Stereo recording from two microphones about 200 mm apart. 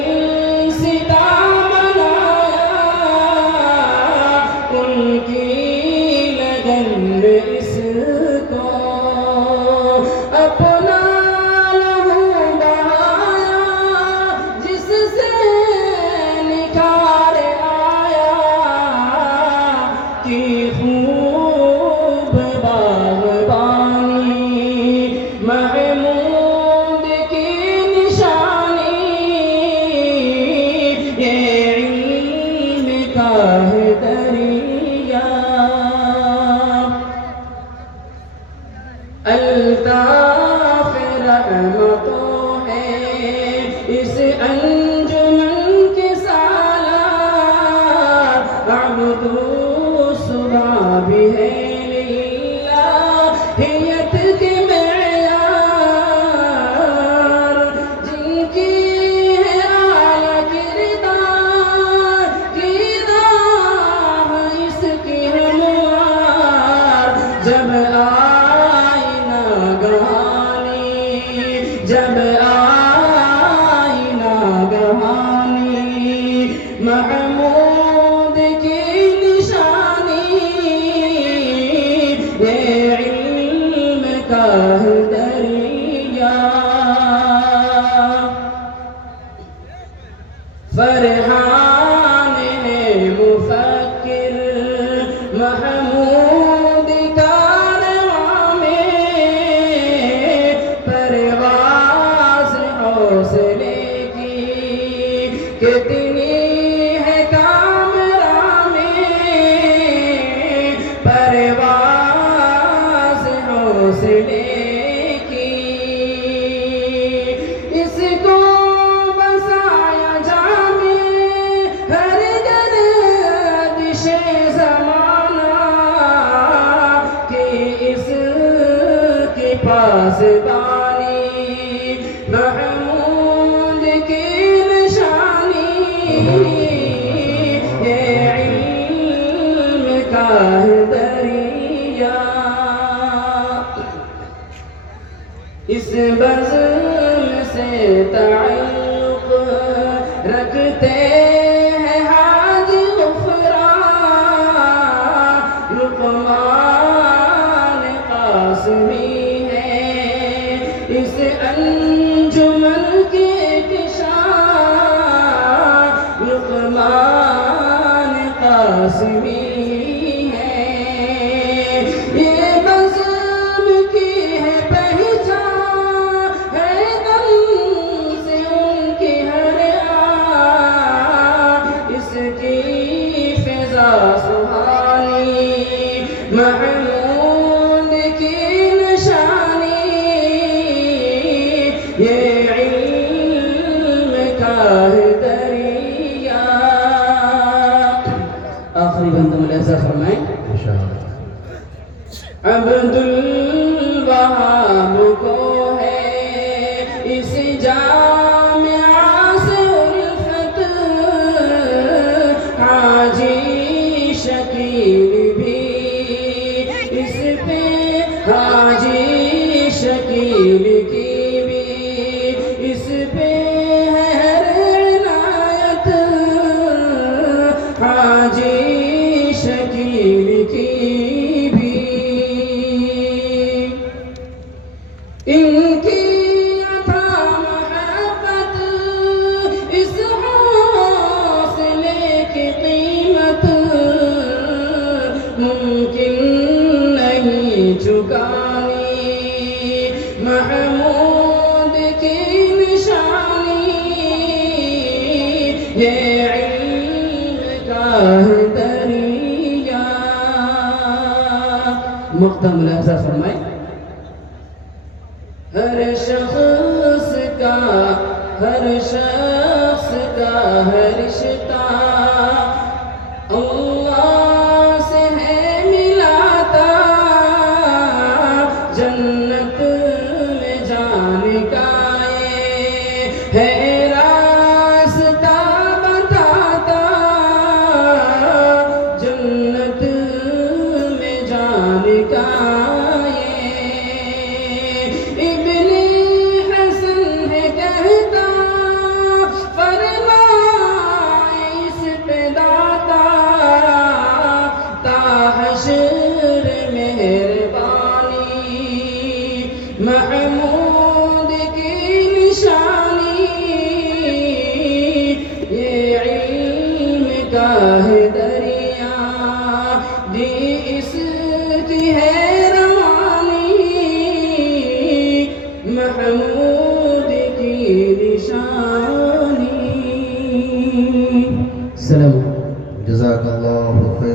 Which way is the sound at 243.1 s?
50° left (ahead or behind).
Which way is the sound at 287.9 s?
50° left (ahead or behind).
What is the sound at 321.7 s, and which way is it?
Female singing, 50° left (ahead or behind).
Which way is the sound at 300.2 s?
50° left (ahead or behind).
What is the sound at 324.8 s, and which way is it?
Music, 50° left (ahead or behind).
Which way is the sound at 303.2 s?
50° left (ahead or behind).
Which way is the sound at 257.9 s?
50° left (ahead or behind).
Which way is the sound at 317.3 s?
45° left (ahead or behind).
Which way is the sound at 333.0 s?
50° left (ahead or behind).